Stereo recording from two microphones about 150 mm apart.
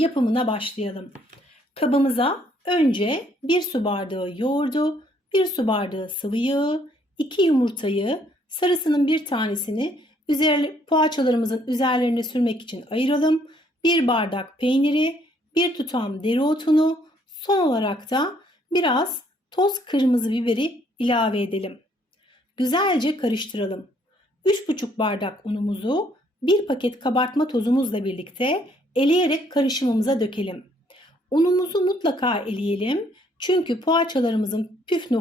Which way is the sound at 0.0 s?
35° left (ahead or behind).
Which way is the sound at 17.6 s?
30° left (ahead or behind).